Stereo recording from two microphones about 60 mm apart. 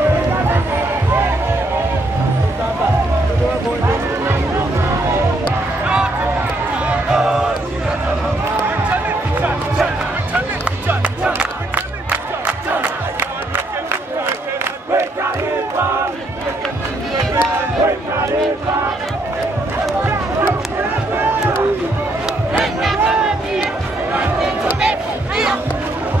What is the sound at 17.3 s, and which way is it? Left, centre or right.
Crowd, right.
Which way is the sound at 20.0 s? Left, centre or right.
Right.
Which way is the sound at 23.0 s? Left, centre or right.
Centre.